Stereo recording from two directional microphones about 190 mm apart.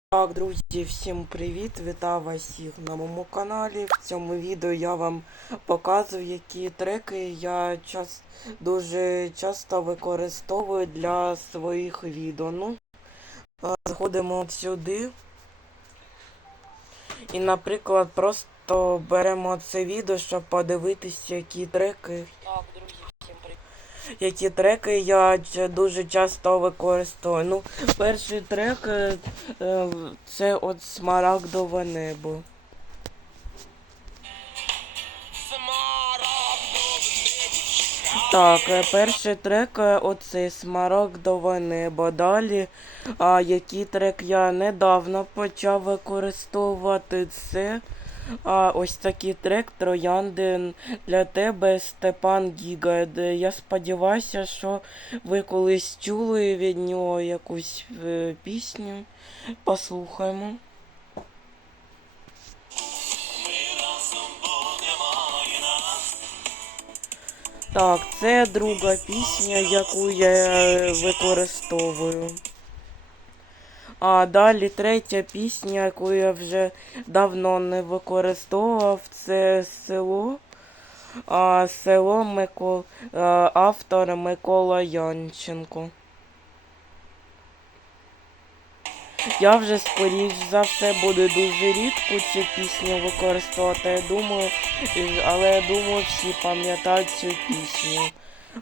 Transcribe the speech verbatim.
Так, друзі, всім привіт! Вітаю вас всіх на моєму каналі. В цьому відео я вам показую, які треки я час, дуже часто використовую для своїх відео. Ну, заходимо от сюди. І, наприклад, просто беремо це відео, щоб подивитися, які треки. Так, друзі, всім привіт! Які треки я дуже часто використовую. Ну, перший трек це от Смарагдове небо. Так, перший трек оцей Смарагдове небо. Далі, а, який трек я недавно почав використовувати, це А ось такий трек «Троянди для тебе» Степан Гіга. Я сподіваюся, що ви колись чули від нього якусь е, пісню. Послухаємо. Так, це друга пісня, яку я використовую. А далі третя пісня, яку я вже давно не використовував, це село. А, село Микол... а, автор Микола Янченко. Я вже, скоріш за все, буду дуже рідко цю пісню використовувати, я думаю, але я думаю, всі пам'ятають цю пісню.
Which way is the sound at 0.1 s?
20° right (ahead or behind).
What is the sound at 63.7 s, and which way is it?
Music, 10° right (ahead or behind).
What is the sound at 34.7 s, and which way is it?
Music, 45° right (ahead or behind).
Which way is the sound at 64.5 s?
35° right (ahead or behind).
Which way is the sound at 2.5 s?
40° right (ahead or behind).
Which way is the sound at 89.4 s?
5° right (ahead or behind).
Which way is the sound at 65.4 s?
45° right (ahead or behind).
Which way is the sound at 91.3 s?
45° right (ahead or behind).